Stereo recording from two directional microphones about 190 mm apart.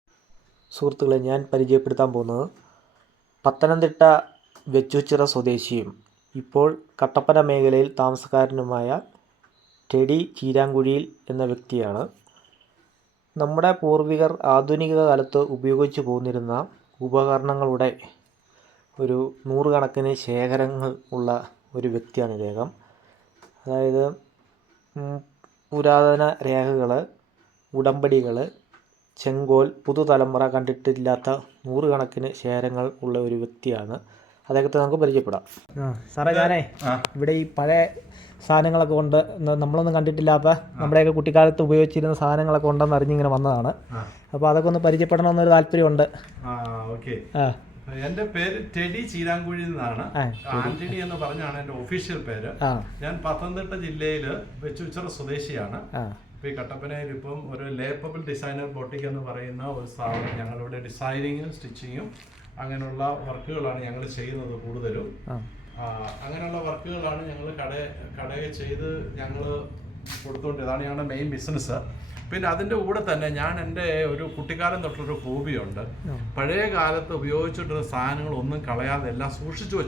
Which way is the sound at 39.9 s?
25° left (ahead or behind).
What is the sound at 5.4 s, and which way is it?
Speech, 10° right (ahead or behind).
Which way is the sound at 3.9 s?
20° left (ahead or behind).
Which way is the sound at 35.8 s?
5° left (ahead or behind).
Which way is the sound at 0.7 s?
10° right (ahead or behind).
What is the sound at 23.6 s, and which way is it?
Speech, 15° right (ahead or behind).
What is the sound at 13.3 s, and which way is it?
Speech, 5° right (ahead or behind).